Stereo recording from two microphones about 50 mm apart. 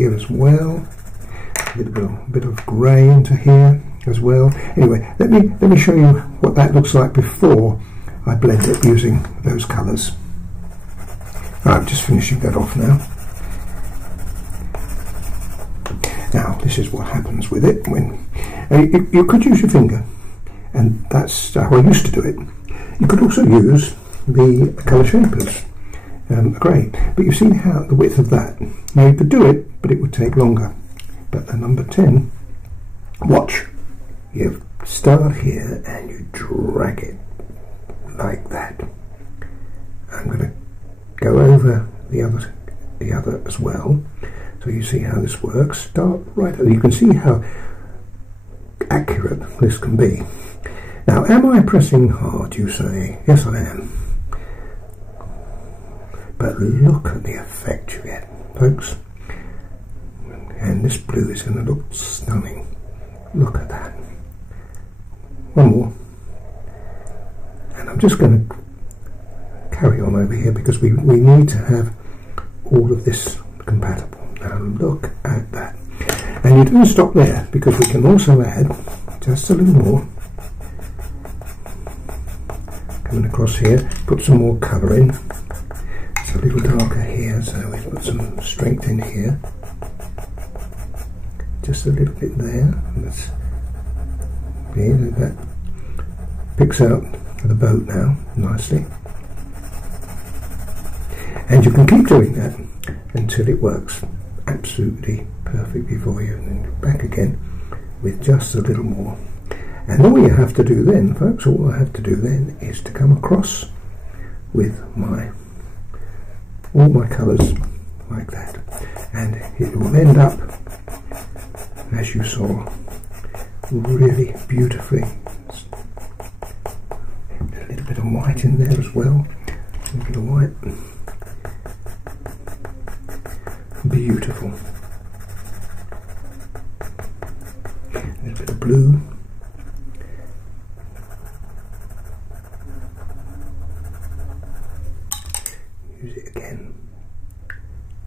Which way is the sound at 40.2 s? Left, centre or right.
Left.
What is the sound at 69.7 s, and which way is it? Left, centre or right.
Speech, left.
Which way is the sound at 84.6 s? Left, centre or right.
Left.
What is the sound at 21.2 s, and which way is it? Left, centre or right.
Speech, left.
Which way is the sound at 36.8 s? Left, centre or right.
Left.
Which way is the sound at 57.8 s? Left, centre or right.
Left.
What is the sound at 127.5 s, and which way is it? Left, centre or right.
Speech, left.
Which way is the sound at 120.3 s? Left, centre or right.
Left.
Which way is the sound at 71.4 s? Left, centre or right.
Left.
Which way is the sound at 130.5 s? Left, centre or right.
Left.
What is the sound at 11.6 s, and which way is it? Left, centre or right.
Speech, left.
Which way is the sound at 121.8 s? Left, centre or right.
Left.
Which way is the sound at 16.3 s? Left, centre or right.
Left.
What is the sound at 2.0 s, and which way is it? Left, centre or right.
Speech, left.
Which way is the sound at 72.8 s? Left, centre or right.
Left.